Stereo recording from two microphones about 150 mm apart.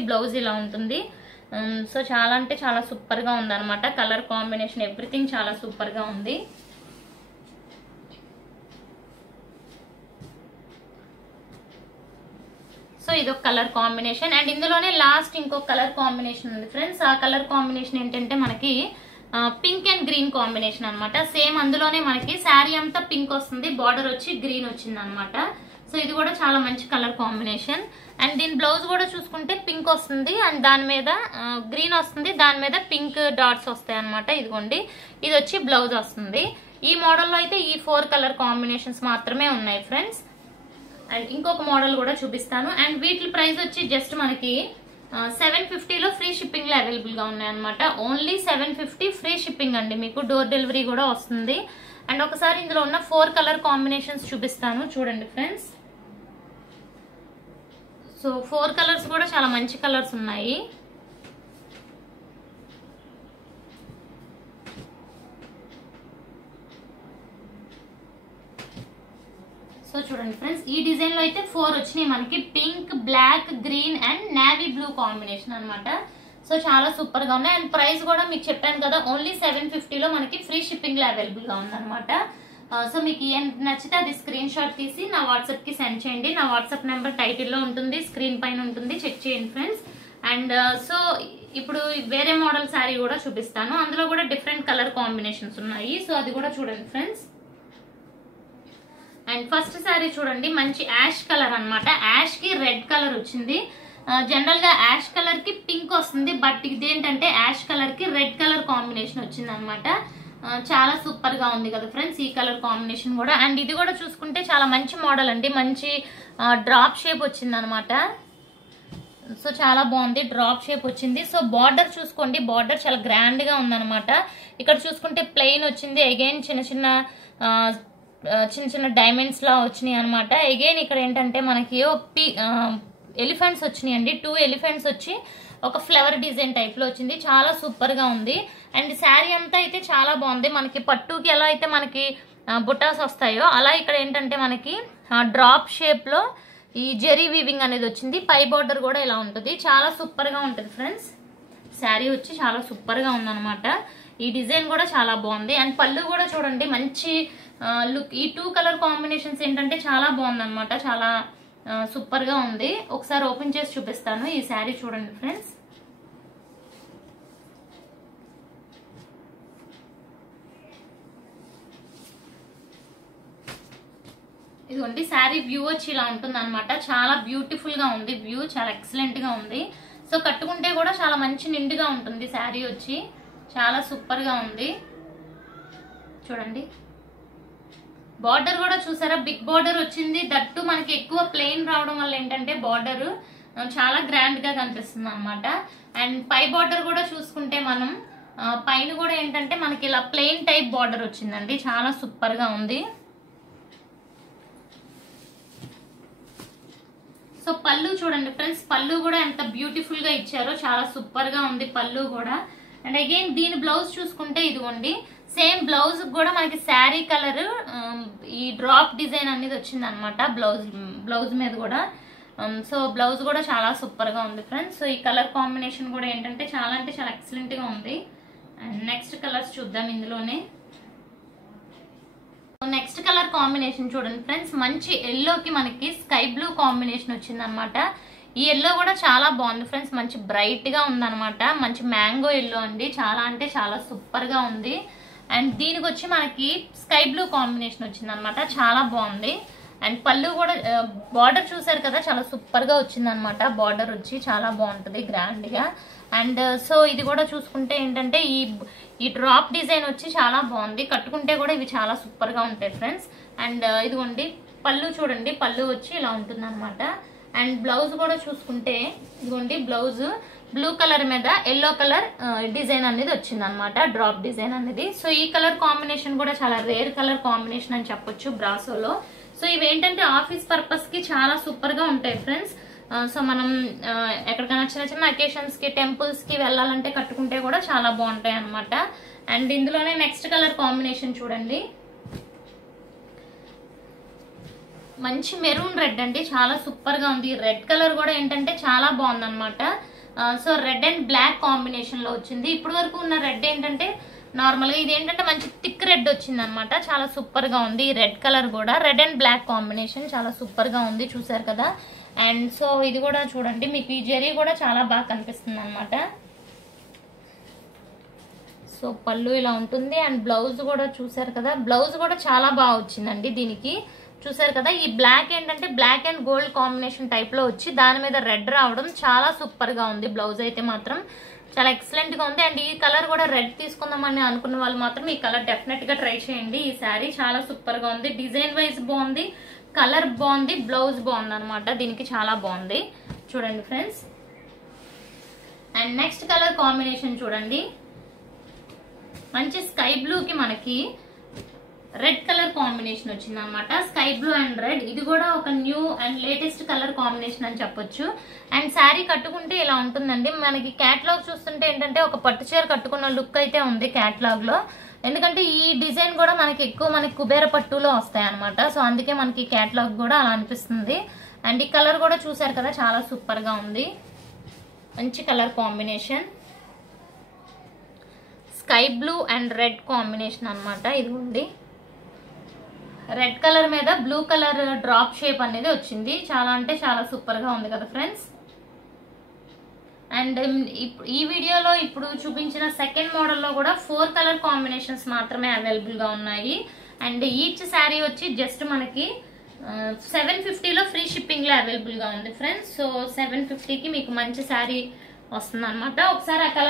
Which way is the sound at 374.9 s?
40° left (ahead or behind).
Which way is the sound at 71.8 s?
15° right (ahead or behind).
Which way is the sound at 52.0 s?
10° right (ahead or behind).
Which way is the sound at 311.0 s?
20° left (ahead or behind).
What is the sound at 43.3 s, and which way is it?
A woman's voice, centre (ahead or behind).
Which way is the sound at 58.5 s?
Centre (ahead or behind).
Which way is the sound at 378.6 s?
Centre (ahead or behind).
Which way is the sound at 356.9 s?
10° right (ahead or behind).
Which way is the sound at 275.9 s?
10° left (ahead or behind).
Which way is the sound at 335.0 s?
Centre (ahead or behind).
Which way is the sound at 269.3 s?
20° right (ahead or behind).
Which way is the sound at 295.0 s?
Centre (ahead or behind).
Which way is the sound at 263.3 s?
Centre (ahead or behind).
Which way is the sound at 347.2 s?
15° right (ahead or behind).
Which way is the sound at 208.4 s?
Centre (ahead or behind).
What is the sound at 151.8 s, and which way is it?
A woman's voice, 5° left (ahead or behind).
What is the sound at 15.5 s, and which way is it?
A woman's voice, 15° right (ahead or behind).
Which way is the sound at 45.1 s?
10° left (ahead or behind).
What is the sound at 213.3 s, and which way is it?
A woman's voice, 10° left (ahead or behind).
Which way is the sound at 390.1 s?
Centre (ahead or behind).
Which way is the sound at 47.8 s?
Centre (ahead or behind).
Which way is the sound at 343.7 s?
20° right (ahead or behind).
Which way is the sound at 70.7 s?
20° right (ahead or behind).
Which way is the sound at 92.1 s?
5° right (ahead or behind).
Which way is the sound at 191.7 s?
Centre (ahead or behind).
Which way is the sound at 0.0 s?
5° left (ahead or behind).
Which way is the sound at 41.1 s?
20° right (ahead or behind).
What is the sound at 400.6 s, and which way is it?
A woman's voice, centre (ahead or behind).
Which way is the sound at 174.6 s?
Centre (ahead or behind).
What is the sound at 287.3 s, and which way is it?
A woman's voice, 10° right (ahead or behind).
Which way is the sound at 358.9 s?
10° right (ahead or behind).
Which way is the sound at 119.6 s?
25° left (ahead or behind).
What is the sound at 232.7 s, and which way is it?
A woman's voice, centre (ahead or behind).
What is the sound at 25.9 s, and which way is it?
A woman's voice, 5° right (ahead or behind).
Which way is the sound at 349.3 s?
10° right (ahead or behind).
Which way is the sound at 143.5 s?
5° left (ahead or behind).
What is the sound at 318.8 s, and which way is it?
A woman's voice, 40° left (ahead or behind).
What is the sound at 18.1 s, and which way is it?
A woman's voice, centre (ahead or behind).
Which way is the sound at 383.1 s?
5° right (ahead or behind).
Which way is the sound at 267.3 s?
20° right (ahead or behind).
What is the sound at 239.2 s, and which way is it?
A woman's voice, centre (ahead or behind).